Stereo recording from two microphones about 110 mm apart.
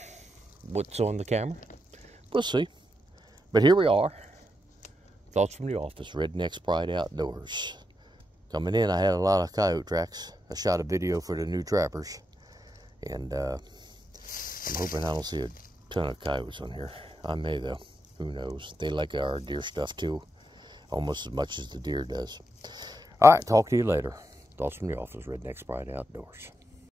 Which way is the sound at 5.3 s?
90° right.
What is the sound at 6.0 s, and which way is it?
Speech, 45° right (ahead or behind).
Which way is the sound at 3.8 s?
65° right (ahead or behind).